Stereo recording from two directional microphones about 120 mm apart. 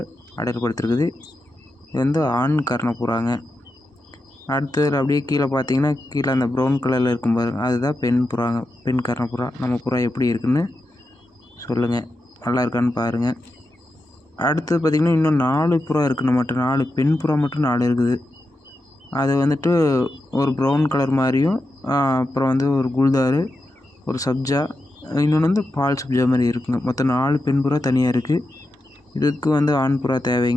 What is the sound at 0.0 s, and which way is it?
Speech, 30° left (ahead or behind).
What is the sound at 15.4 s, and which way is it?
Speech, 30° left (ahead or behind).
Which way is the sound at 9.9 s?
30° left (ahead or behind).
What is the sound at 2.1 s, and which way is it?
Speech, 30° left (ahead or behind).